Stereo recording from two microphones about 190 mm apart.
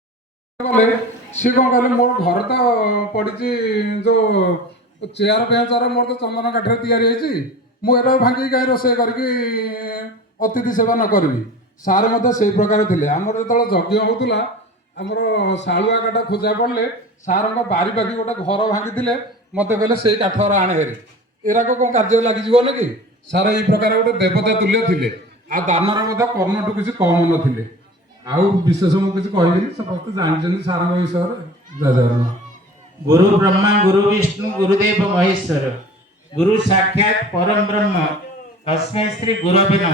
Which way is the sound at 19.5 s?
15° right (ahead or behind).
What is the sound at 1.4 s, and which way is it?
A man's voice, 40° left (ahead or behind).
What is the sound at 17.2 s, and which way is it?
A man's voice, 35° left (ahead or behind).